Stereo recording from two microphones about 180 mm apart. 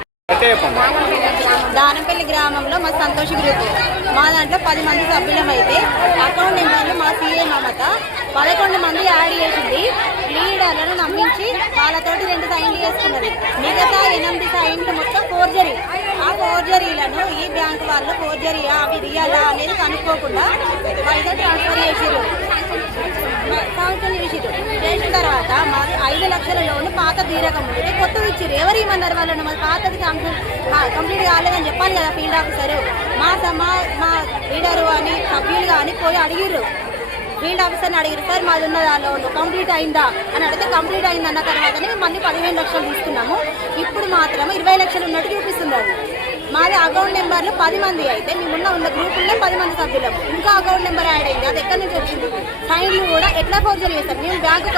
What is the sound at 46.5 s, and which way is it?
Speech, 30° right (ahead or behind).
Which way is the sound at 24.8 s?
30° right (ahead or behind).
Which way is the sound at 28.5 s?
30° right (ahead or behind).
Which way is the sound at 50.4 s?
30° right (ahead or behind).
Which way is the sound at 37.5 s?
35° right (ahead or behind).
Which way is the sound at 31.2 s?
30° right (ahead or behind).